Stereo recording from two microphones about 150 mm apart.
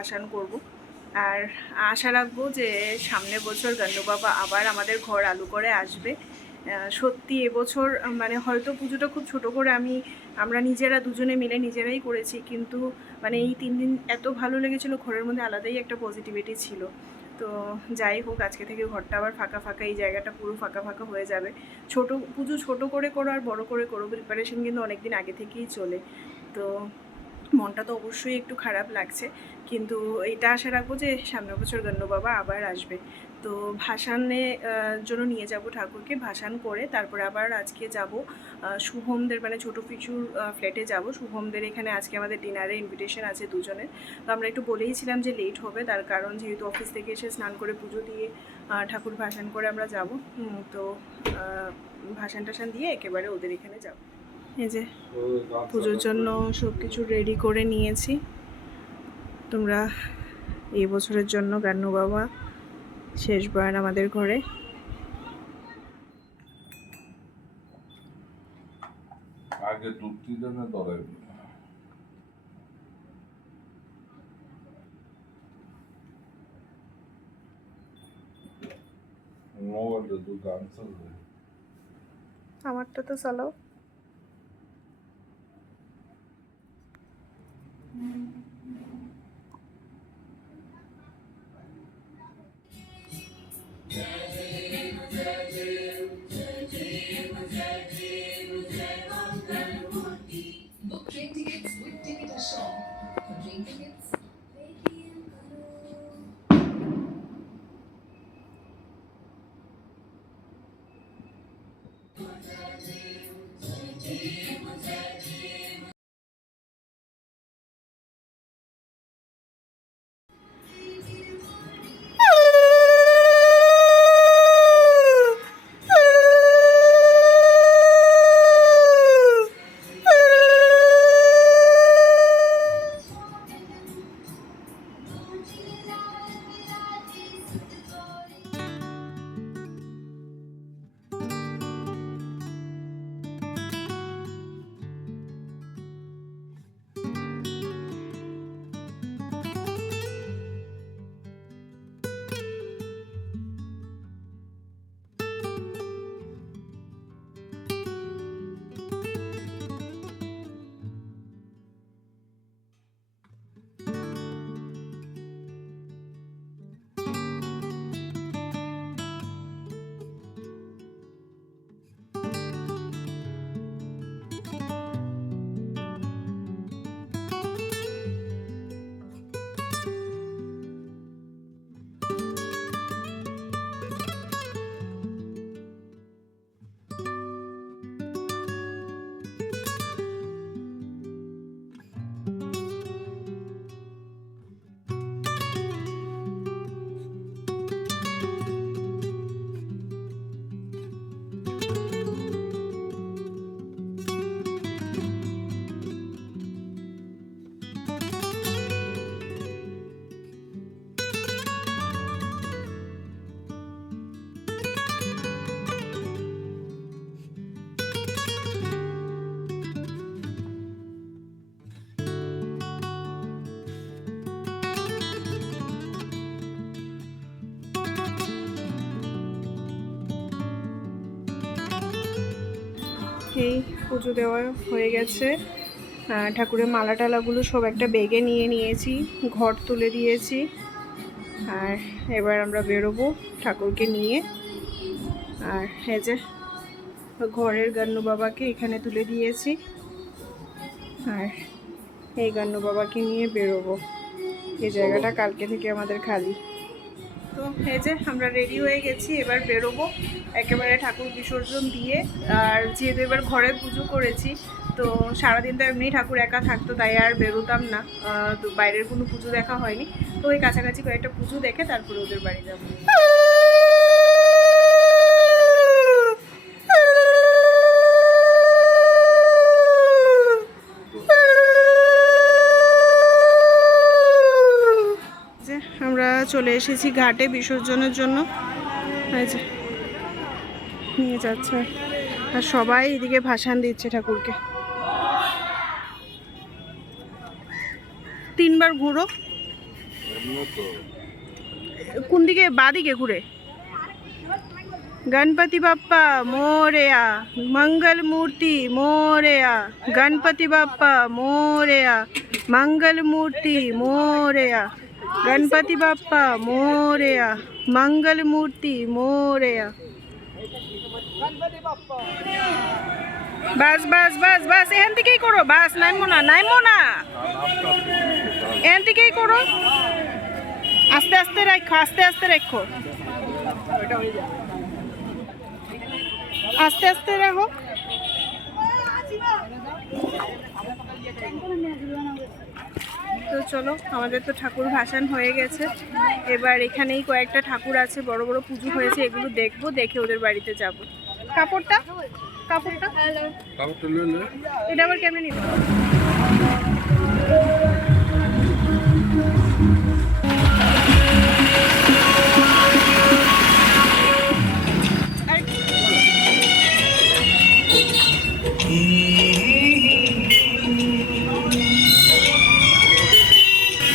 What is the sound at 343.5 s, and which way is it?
Speech, 10° right (ahead or behind).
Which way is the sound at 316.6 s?
10° right (ahead or behind).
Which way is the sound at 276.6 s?
10° right (ahead or behind).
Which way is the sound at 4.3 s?
5° right (ahead or behind).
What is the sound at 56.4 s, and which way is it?
Speech, 35° right (ahead or behind).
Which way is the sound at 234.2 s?
Centre (ahead or behind).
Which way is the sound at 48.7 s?
15° right (ahead or behind).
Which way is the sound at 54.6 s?
5° left (ahead or behind).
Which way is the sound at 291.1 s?
15° right (ahead or behind).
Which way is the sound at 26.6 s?
15° right (ahead or behind).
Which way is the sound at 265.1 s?
10° right (ahead or behind).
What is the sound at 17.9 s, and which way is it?
Speech, 10° right (ahead or behind).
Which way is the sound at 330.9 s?
5° right (ahead or behind).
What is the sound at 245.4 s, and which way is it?
Speech, 5° right (ahead or behind).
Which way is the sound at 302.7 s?
5° right (ahead or behind).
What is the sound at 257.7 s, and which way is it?
Speech, 15° right (ahead or behind).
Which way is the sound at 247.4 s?
10° left (ahead or behind).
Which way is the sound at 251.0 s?
5° right (ahead or behind).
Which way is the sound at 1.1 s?
10° right (ahead or behind).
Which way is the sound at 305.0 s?
10° right (ahead or behind).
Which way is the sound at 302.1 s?
10° left (ahead or behind).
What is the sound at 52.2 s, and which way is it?
Speech, 15° right (ahead or behind).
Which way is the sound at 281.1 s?
5° right (ahead or behind).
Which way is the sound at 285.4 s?
Centre (ahead or behind).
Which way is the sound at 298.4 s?
Centre (ahead or behind).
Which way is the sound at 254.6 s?
Centre (ahead or behind).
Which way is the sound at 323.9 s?
10° right (ahead or behind).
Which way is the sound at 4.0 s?
10° left (ahead or behind).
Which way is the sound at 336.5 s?
Centre (ahead or behind).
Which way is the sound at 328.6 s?
10° right (ahead or behind).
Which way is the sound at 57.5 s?
Centre (ahead or behind).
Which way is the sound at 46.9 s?
15° right (ahead or behind).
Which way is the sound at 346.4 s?
10° right (ahead or behind).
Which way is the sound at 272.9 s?
10° right (ahead or behind).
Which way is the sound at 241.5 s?
Centre (ahead or behind).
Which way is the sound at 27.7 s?
15° right (ahead or behind).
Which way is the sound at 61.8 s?
15° left (ahead or behind).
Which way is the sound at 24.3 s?
10° right (ahead or behind).